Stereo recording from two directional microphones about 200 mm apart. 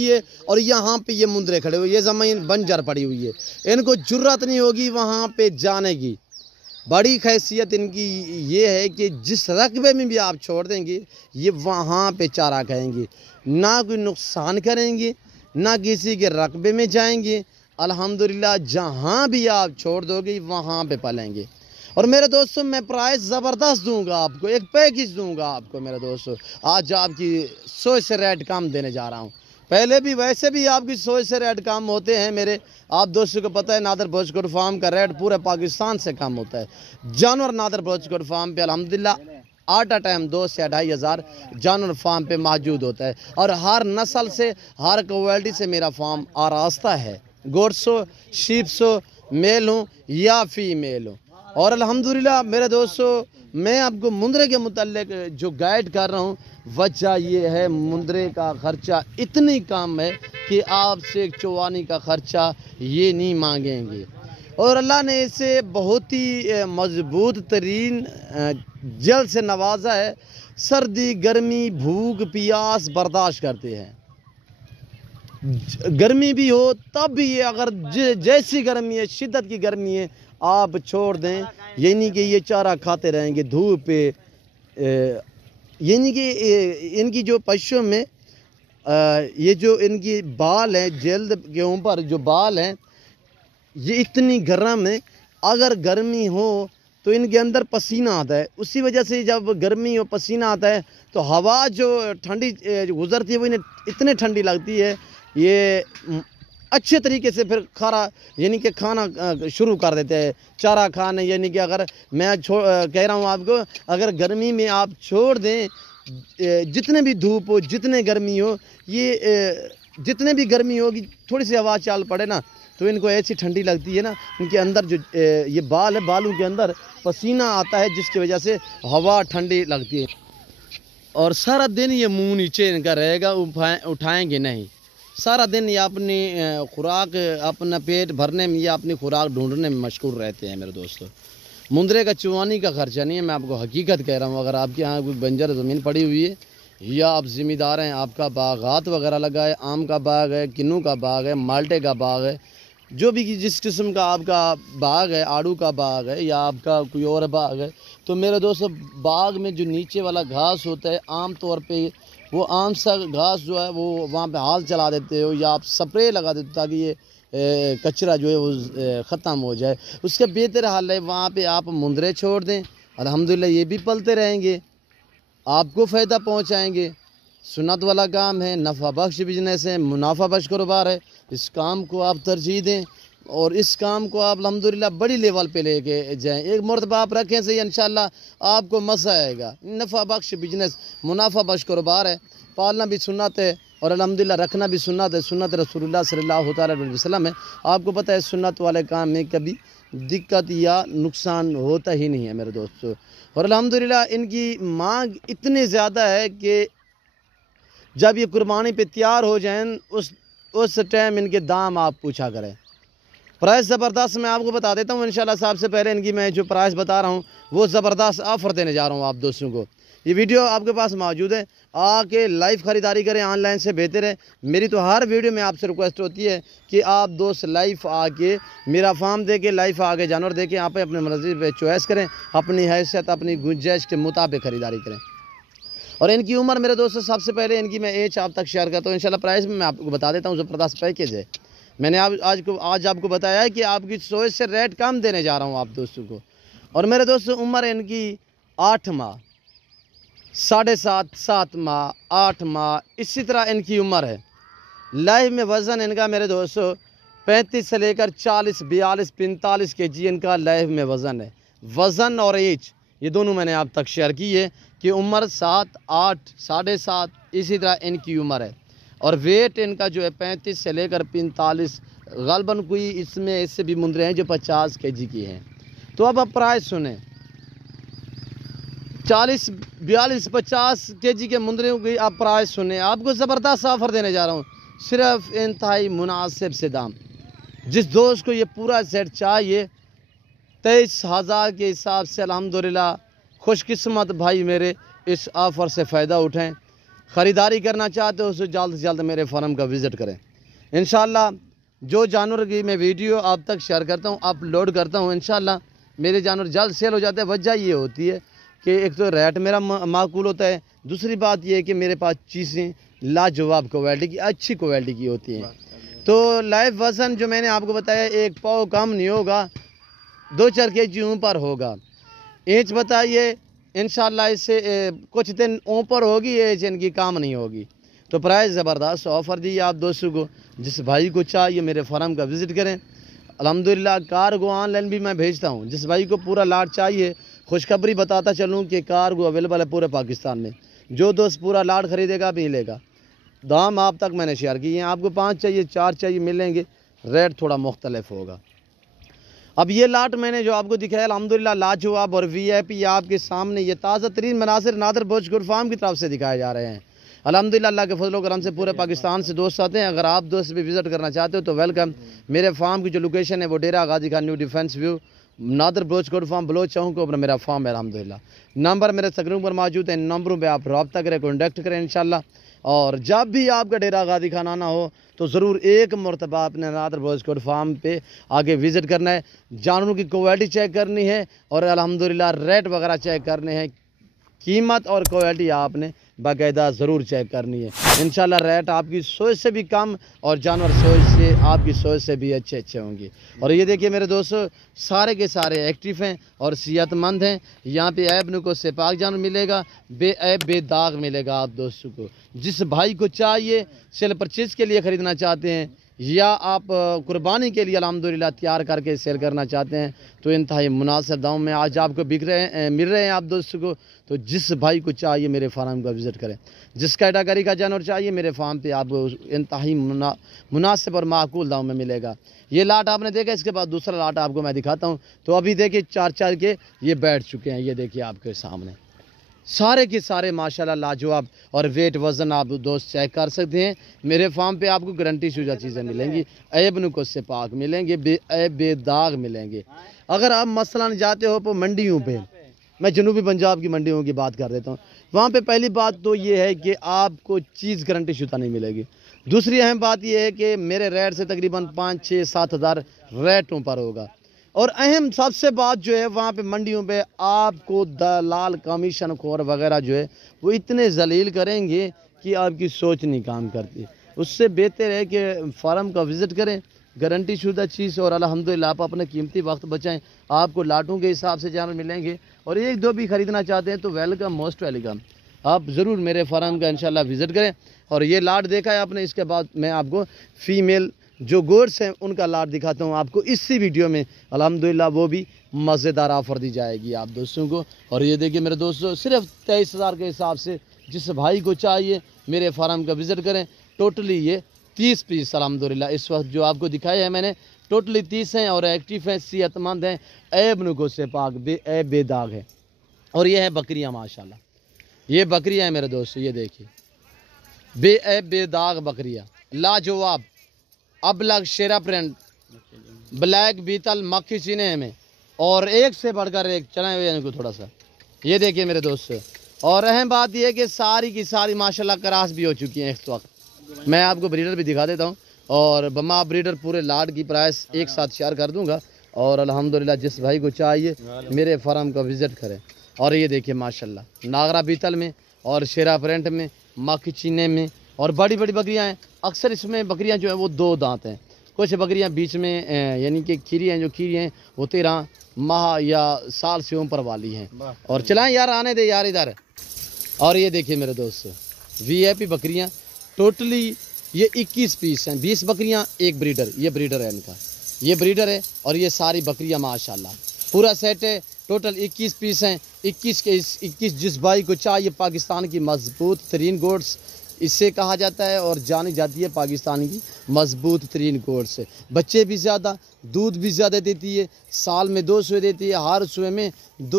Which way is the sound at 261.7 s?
15° right (ahead or behind).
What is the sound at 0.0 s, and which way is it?
A man's voice, 10° right (ahead or behind).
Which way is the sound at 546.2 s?
10° right (ahead or behind).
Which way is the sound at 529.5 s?
10° right (ahead or behind).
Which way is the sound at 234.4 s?
20° right (ahead or behind).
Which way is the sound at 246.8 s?
5° left (ahead or behind).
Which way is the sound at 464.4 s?
5° left (ahead or behind).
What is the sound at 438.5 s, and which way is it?
A man's voice, centre (ahead or behind).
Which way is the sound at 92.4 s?
5° right (ahead or behind).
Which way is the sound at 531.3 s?
10° right (ahead or behind).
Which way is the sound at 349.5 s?
10° left (ahead or behind).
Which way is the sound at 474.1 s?
20° right (ahead or behind).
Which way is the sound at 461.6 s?
5° left (ahead or behind).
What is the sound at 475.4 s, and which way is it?
Speech, 5° left (ahead or behind).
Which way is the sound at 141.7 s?
5° right (ahead or behind).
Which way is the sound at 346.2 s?
5° left (ahead or behind).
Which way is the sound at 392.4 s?
5° left (ahead or behind).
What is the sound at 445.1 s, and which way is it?
A man's voice, centre (ahead or behind).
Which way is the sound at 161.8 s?
10° right (ahead or behind).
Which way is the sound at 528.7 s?
20° right (ahead or behind).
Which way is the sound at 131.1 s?
5° right (ahead or behind).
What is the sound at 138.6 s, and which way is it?
Speech, 10° right (ahead or behind).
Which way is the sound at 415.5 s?
5° right (ahead or behind).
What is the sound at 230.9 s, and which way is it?
A man's voice, 5° left (ahead or behind).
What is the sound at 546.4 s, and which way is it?
Speech, 5° left (ahead or behind).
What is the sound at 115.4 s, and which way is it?
Speech, 5° left (ahead or behind).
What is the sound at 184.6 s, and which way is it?
A man's voice, 5° right (ahead or behind).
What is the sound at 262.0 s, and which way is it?
Speech, 10° left (ahead or behind).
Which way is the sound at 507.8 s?
Centre (ahead or behind).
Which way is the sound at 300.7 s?
5° left (ahead or behind).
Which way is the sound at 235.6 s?
25° right (ahead or behind).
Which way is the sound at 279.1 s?
5° left (ahead or behind).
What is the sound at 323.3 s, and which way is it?
A man's voice, 5° left (ahead or behind).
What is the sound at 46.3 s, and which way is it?
A man's voice, 5° left (ahead or behind).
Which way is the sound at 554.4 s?
5° right (ahead or behind).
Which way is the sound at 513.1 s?
Centre (ahead or behind).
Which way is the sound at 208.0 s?
5° left (ahead or behind).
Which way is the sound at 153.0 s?
Centre (ahead or behind).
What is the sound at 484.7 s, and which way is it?
A man's voice, centre (ahead or behind).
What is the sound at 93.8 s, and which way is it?
A man's voice, 5° left (ahead or behind).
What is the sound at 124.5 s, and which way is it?
Speech, centre (ahead or behind).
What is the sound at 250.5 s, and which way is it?
A man's voice, 5° left (ahead or behind).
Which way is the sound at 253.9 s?
5° left (ahead or behind).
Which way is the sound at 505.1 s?
5° left (ahead or behind).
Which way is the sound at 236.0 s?
5° right (ahead or behind).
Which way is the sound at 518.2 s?
Centre (ahead or behind).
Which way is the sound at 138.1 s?
20° right (ahead or behind).